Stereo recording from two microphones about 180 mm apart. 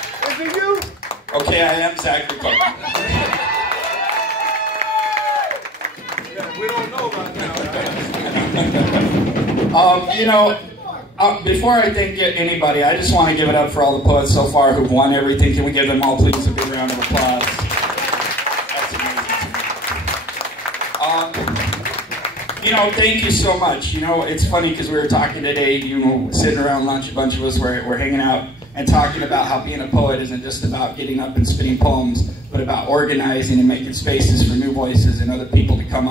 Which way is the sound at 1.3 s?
25° left (ahead or behind).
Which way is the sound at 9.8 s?
25° left (ahead or behind).